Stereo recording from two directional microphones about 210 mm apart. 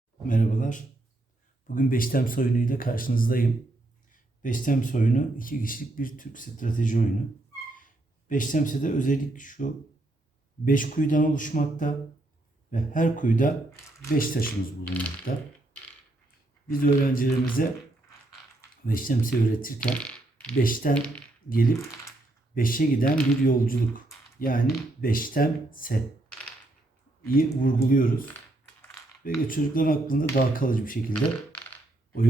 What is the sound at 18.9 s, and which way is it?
Speech, 40° left (ahead or behind).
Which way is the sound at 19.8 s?
5° left (ahead or behind).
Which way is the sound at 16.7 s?
40° left (ahead or behind).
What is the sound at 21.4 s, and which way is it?
Speech, 40° left (ahead or behind).